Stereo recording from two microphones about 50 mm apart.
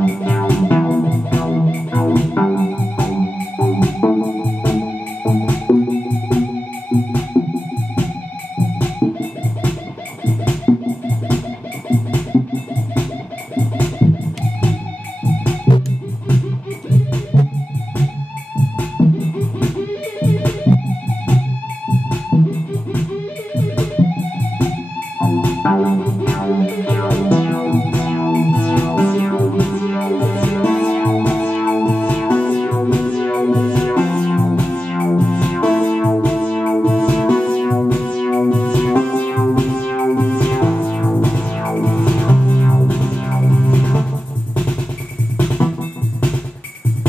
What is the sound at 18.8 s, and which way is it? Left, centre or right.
Music, left.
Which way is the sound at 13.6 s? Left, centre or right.
Left.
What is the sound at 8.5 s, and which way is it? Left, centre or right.
Music, left.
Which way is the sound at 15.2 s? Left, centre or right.
Left.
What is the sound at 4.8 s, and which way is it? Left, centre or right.
Music, left.